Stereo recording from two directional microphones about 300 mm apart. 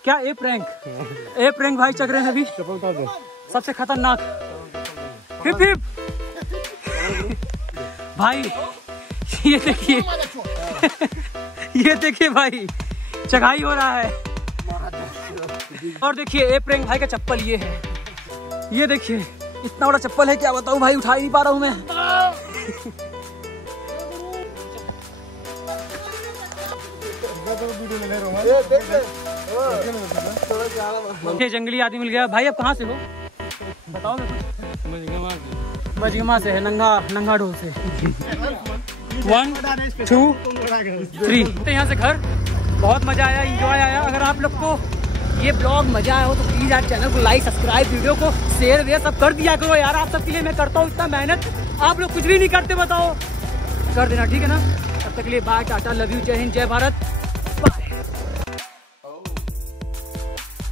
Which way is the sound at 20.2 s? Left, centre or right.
Centre.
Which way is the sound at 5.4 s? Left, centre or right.
Centre.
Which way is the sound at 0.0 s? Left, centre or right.
Centre.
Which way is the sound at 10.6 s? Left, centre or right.
Centre.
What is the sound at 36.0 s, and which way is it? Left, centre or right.
Speech, centre.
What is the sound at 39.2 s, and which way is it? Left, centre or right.
A man's voice, centre.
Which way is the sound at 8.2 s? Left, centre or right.
Centre.